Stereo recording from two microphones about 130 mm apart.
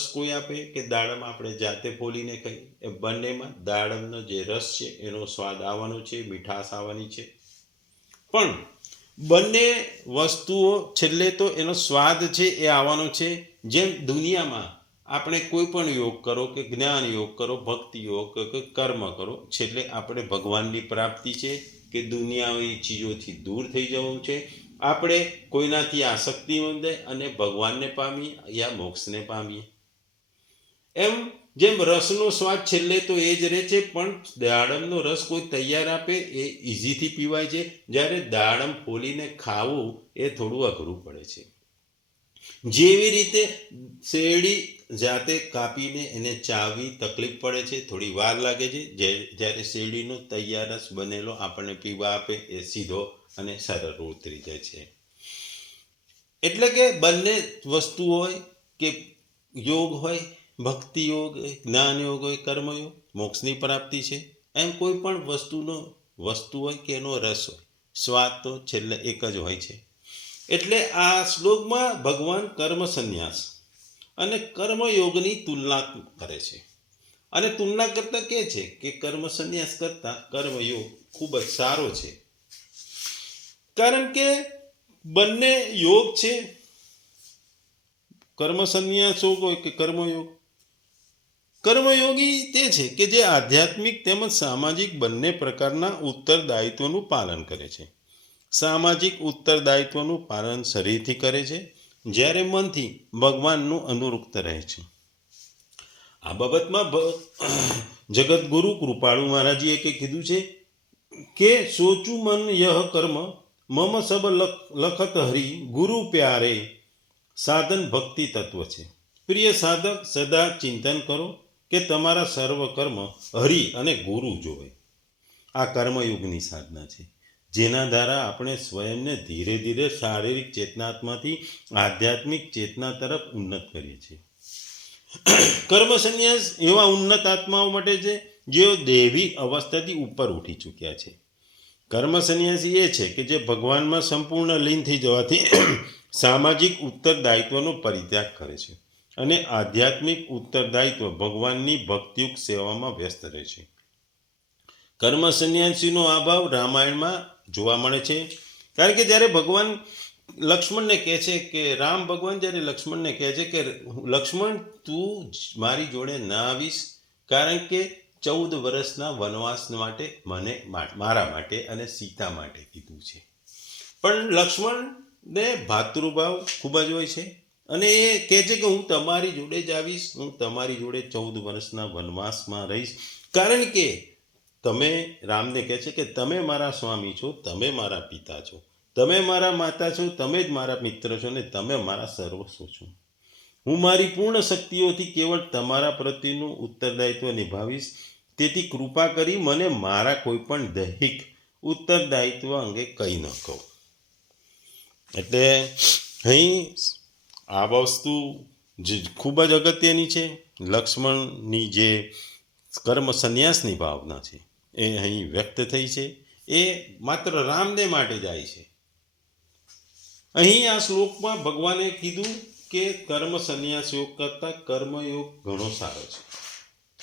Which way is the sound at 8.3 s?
45° left (ahead or behind).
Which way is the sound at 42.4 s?
40° left (ahead or behind).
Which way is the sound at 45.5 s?
40° left (ahead or behind).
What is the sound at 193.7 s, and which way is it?
Speech, 30° left (ahead or behind).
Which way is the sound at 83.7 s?
50° left (ahead or behind).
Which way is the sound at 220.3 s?
30° left (ahead or behind).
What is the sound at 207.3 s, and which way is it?
Speech, 45° left (ahead or behind).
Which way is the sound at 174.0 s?
45° left (ahead or behind).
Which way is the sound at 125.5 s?
30° left (ahead or behind).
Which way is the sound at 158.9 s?
30° left (ahead or behind).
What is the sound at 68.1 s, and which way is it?
A man's voice, 40° left (ahead or behind).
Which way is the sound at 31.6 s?
40° left (ahead or behind).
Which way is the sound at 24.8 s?
45° left (ahead or behind).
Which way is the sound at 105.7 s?
45° left (ahead or behind).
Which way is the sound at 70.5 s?
50° left (ahead or behind).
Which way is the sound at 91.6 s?
30° left (ahead or behind).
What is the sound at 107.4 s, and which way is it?
A man's voice, 35° left (ahead or behind).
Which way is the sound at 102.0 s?
45° left (ahead or behind).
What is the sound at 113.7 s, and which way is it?
A man's voice, 30° left (ahead or behind).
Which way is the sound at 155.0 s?
35° left (ahead or behind).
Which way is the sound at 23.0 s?
35° left (ahead or behind).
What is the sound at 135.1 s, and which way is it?
Speech, 50° left (ahead or behind).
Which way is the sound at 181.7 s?
25° left (ahead or behind).